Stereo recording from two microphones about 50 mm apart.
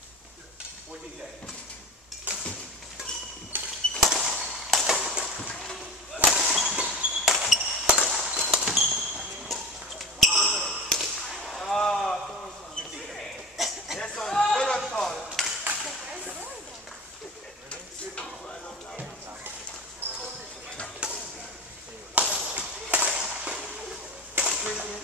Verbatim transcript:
fourteen seconds.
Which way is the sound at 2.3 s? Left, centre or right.
Right.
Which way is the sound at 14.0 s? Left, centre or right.
Centre.